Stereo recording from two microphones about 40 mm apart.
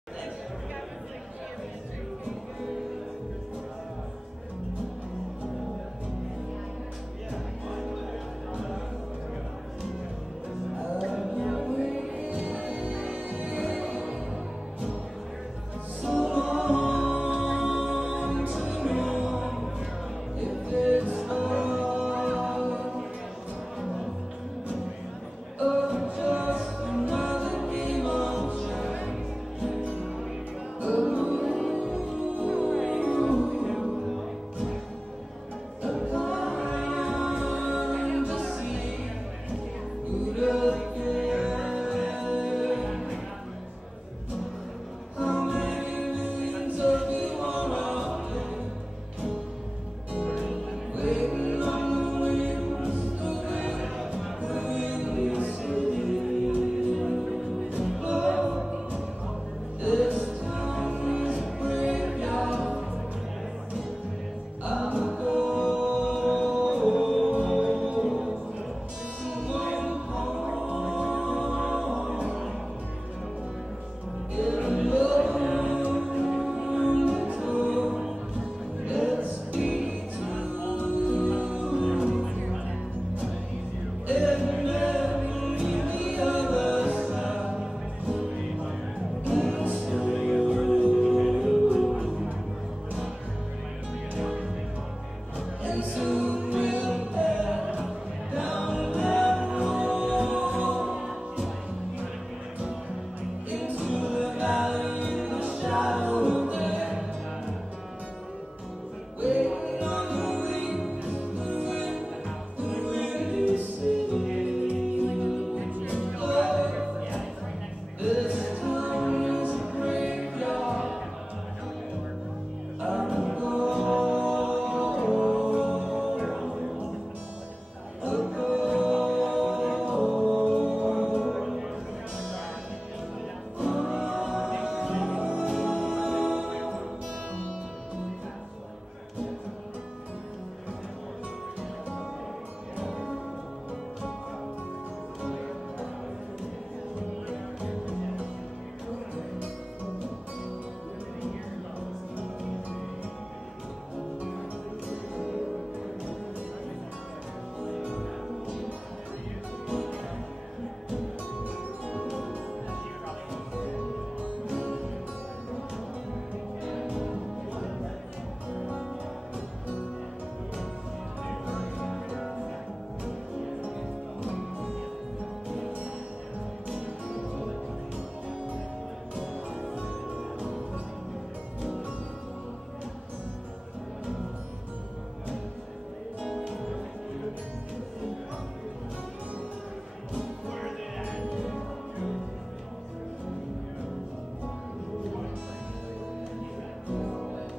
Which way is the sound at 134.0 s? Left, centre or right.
Centre.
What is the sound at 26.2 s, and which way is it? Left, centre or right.
Music, right.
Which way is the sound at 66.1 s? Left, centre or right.
Centre.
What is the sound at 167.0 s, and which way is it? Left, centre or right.
Music, centre.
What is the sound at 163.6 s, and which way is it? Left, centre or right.
Music, right.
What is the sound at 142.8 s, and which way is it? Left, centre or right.
Music, centre.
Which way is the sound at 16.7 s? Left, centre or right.
Centre.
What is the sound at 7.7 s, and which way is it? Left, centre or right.
Music, centre.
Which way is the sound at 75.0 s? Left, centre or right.
Centre.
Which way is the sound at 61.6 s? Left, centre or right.
Right.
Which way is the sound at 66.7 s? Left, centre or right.
Centre.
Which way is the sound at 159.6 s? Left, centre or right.
Centre.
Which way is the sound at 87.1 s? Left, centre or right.
Centre.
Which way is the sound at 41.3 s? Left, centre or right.
Centre.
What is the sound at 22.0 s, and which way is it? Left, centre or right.
Music, right.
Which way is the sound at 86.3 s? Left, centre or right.
Centre.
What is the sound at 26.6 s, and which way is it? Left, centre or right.
Music, centre.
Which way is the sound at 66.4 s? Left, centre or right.
Centre.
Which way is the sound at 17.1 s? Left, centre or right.
Centre.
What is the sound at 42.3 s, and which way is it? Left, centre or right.
Music, right.